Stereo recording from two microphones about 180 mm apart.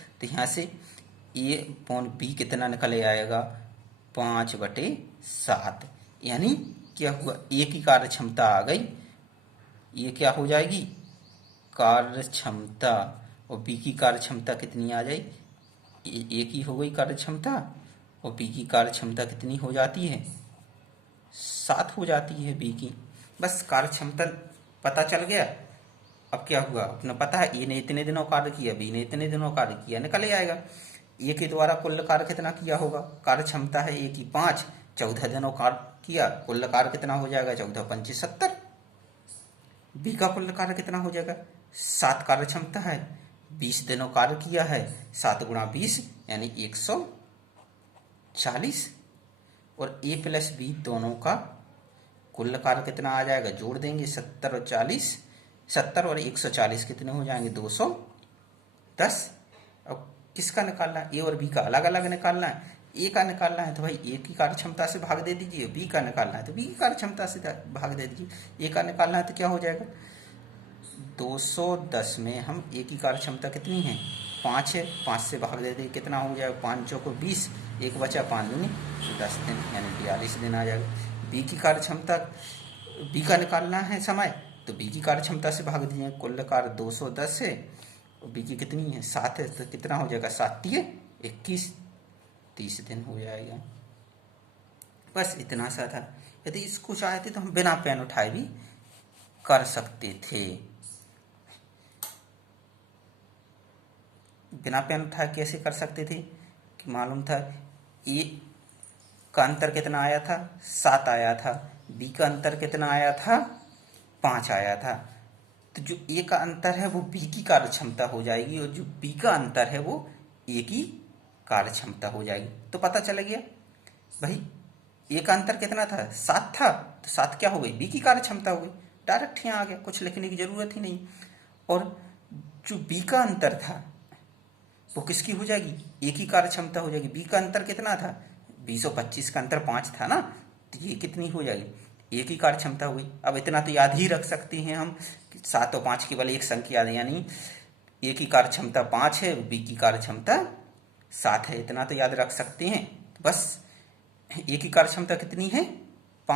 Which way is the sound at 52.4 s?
20° left (ahead or behind).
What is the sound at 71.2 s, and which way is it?
A woman's voice, 20° left (ahead or behind).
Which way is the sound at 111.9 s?
15° left (ahead or behind).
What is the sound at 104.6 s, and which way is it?
Speech, 15° left (ahead or behind).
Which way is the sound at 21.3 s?
25° left (ahead or behind).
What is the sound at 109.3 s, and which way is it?
Speech, 15° left (ahead or behind).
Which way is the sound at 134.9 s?
15° left (ahead or behind).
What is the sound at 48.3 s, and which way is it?
Speech, 20° left (ahead or behind).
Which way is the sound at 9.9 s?
25° left (ahead or behind).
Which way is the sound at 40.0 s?
15° left (ahead or behind).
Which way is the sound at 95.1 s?
15° left (ahead or behind).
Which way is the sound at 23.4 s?
15° left (ahead or behind).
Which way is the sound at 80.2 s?
15° left (ahead or behind).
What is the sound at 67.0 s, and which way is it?
A woman's voice, 20° left (ahead or behind).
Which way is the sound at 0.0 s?
20° left (ahead or behind).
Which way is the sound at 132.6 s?
15° left (ahead or behind).